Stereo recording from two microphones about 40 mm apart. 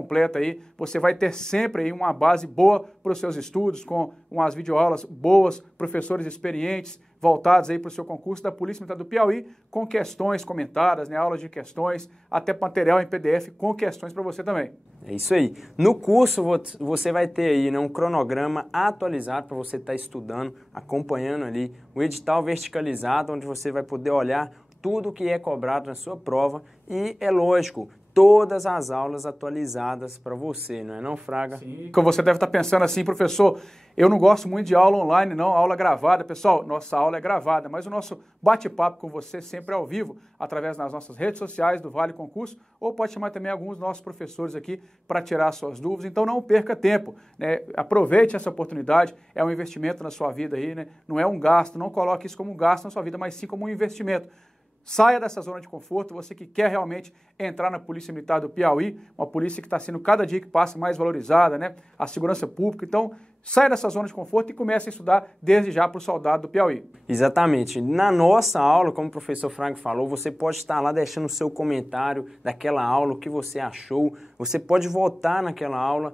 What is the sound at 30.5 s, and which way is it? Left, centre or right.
Speech, centre.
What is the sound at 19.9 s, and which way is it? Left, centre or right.
Speech, centre.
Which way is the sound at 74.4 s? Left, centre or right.
Centre.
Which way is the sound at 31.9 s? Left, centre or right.
Centre.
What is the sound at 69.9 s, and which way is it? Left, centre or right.
Speech, centre.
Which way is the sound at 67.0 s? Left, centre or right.
Centre.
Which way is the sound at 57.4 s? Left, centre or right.
Centre.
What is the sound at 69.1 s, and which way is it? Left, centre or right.
Speech, right.